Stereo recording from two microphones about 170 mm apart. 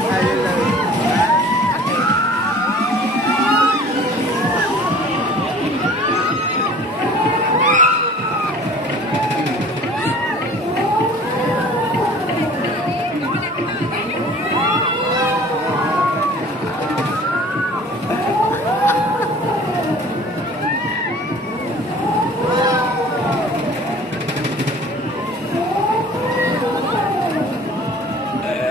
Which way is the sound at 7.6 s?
50° right (ahead or behind).